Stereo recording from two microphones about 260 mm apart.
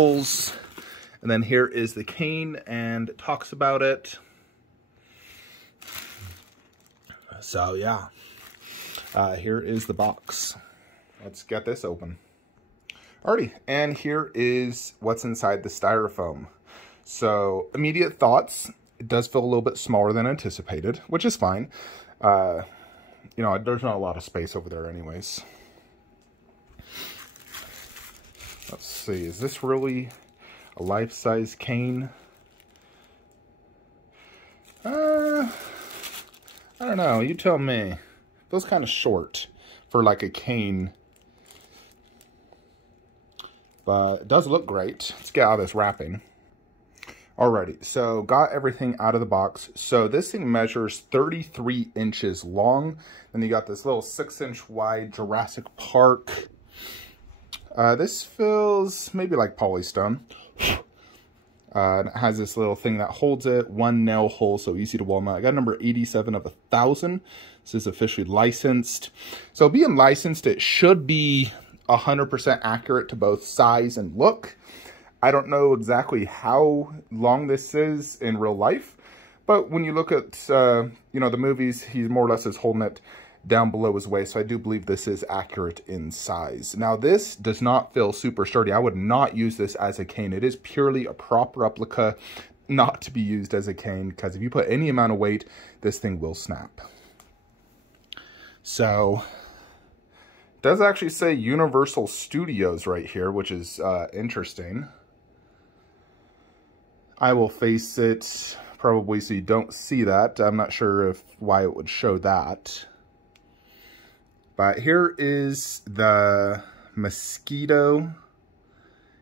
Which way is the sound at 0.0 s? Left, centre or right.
Right.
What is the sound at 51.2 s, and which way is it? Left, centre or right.
Speech, right.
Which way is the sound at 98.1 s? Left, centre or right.
Centre.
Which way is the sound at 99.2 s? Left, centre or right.
Right.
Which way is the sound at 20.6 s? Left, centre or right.
Right.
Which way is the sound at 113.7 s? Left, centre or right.
Centre.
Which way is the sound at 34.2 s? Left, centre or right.
Centre.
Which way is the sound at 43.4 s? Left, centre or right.
Right.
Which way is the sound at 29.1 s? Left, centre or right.
Centre.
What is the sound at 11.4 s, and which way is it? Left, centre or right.
Speech, centre.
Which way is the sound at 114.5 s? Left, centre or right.
Centre.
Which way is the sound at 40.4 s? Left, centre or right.
Right.